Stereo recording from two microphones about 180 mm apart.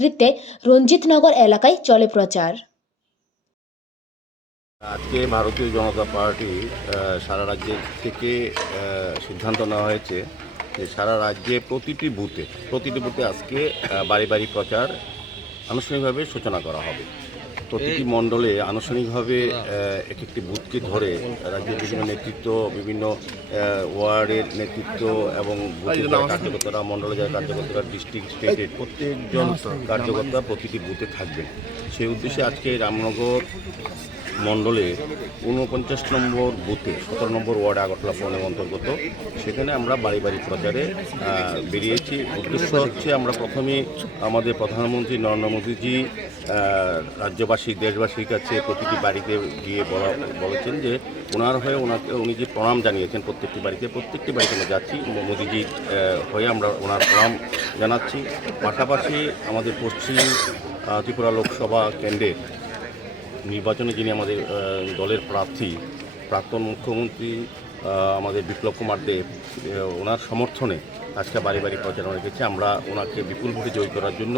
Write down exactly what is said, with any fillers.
নেতৃত্বে রঞ্জিতনগর এলাকায় চলে প্রচার। আজকে ভারতীয় জনতা পার্টি সারা রাজ্যের থেকে সিদ্ধান্ত নেওয়া হয়েছে যে সারা রাজ্যে প্রতিটি বুথে প্রতিটি বুথে আজকে বাড়ি বাড়ি প্রচার আনুষ্ঠানিকভাবে সূচনা করা হবে। প্রতিটি মণ্ডলে আনুষ্ঠানিকভাবে এক একটি বুথকে ধরে রাজ্যের বিভিন্ন নেতৃত্ব, বিভিন্ন ওয়ার্ডের নেতৃত্ব এবং কার্যকর্তারা, মণ্ডলে যারা কার্যকর্তারা, ডিস্ট্রিক্ট, স্টেটের প্রত্যেকজন কার্যকর্তা প্রতিটি বুথে থাকবেন। সেই উদ্দেশ্যে আজকে রামনগর মণ্ডলে ঊনপঞ্চাশ নম্বর বুথে সতেরো নম্বর ওয়ার্ড আগরতলা পৌর অন্তর্গত সেখানে আমরা বাড়ি বাড়ি প্রচারে বেরিয়েছি। উদ্দেশ্য হচ্ছে আমরা প্রথমে আমাদের প্রধানমন্ত্রী নরেন্দ্র মোদীজি রাজ্যবাসী, দেশবাসীর কাছে প্রতিটি বাড়িতে গিয়ে বলা বলেছেন যে ওনার হয়ে ওনাকে উনি যে প্রণাম জানিয়েছেন প্রত্যেকটি বাড়িতে প্রত্যেকটি বাড়িতে আমরা যাচ্ছি, মোদীজির হয়ে আমরা ওনার প্রণাম জানাচ্ছি। পাশাপাশি আমাদের পশ্চিম ত্রিপুরা লোকসভা কেন্দ্রের নির্বাচনে যিনি আমাদের দলের প্রার্থী, প্রাক্তন মুখ্যমন্ত্রী আমাদের বিপ্লব কুমার দেব, ওনার সমর্থনে আজকে বাড়ি বাড়ি প্রচারণা রেখেছে। আমরা ওনাকে বিপুল ভোটে জয়ী করার জন্য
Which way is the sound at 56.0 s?
30° left (ahead or behind).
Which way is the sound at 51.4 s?
30° left (ahead or behind).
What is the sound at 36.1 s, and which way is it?
Speech, 40° left (ahead or behind).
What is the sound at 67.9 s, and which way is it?
Speech, 30° left (ahead or behind).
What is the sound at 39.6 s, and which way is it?
Speech, 30° left (ahead or behind).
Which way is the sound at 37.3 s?
25° left (ahead or behind).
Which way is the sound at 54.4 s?
30° left (ahead or behind).